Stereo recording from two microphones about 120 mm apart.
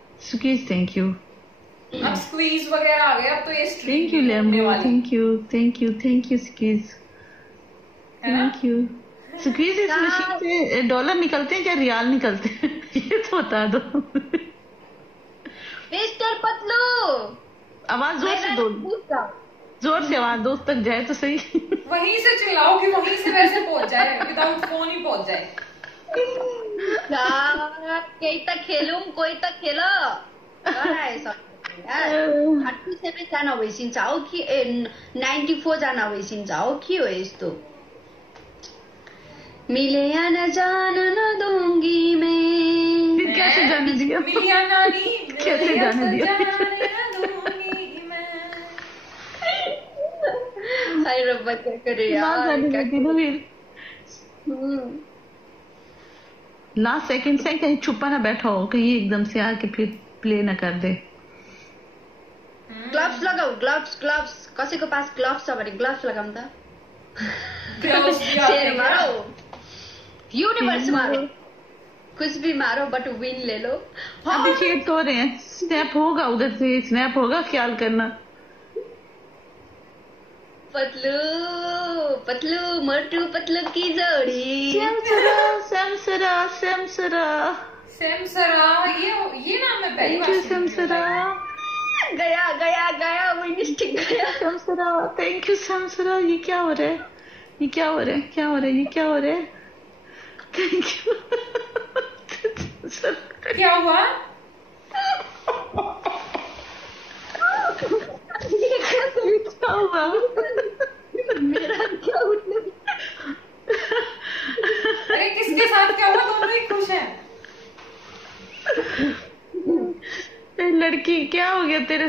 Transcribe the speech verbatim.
सुकीज thank you. अब squeeze वगैरह आ गया, अब तो ये thank you लेमो, thank you thank you thank you सुकीज, thank you सुकीज। इस मशीन से डॉलर निकलते हैं क्या रियाल निकलते हैं ये तो बता दो। मिस्टर पतलू आवाज जोर से दो, जोर से आवाज दोस्त तक जाए तो सही। वहीं से चिल्लाओ कि वहीं से वैसे पहुंच जाए, विदाउट फोन ही पहुंच जाए। कोई तक खेलूं कोई तक खेलो thirty-seven जना 微信找去 ninety-four जना 微信找去हो यस्तो। मिले या न जान न दूंगी मैं, फिर कैसे जाने दिया, मिलिया नानी कैसे जाने दिया हाय रब्बा क्या करे यार, क्या करे लास्ट सेकंड से कहीं छुपा ना बैठा हो, कहीं एकदम से आके फिर प्ले ना कर दे। ग्लव्स लगाओ, ग्लव्स ग्लव्स कसैको पास ग्लव्स छ भने ग्लव्स लगाऊं त। शेयर मारो, यूनिवर्स मारो, कुछ भी मारो बट विन ले लो। अभी शेयर तो रहे हैं, स्नैप होगा उधर से, स्नैप होगा ख्याल करना। पतलू पतलू मोटू पतलू की जोड़ी, सेमसरा सेमसरा सेमसरा सेमसरा, ये ये नाम है पहली बार। सेमसरा गया गया गया विनिस्टिक गया। सेमसरा थैंक यू सेमसरा। ये क्या हो रहा है, ये क्या हो रहा है, क्या हो रहा है, ये क्या हो रहा है, थैंक यू। क्या हुआ क्या हुआ मेरा क्या उठने, अरे किसके साथ क्या हुआ, दोनों ही खुश हैं। लड़की क्या हो गया तेरे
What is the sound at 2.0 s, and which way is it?
A woman's voice, 25° right (ahead or behind).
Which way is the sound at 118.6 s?
Centre (ahead or behind).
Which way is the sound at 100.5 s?
Centre (ahead or behind).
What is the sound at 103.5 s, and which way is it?
A woman's voice, 25° right (ahead or behind).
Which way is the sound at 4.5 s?
25° right (ahead or behind).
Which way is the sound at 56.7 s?
Centre (ahead or behind).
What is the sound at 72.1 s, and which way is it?
A woman's voice, centre (ahead or behind).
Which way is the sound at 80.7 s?
Centre (ahead or behind).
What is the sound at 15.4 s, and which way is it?
A woman's voice, centre (ahead or behind).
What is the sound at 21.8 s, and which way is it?
A woman's voice, 25° right (ahead or behind).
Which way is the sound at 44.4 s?
25° right (ahead or behind).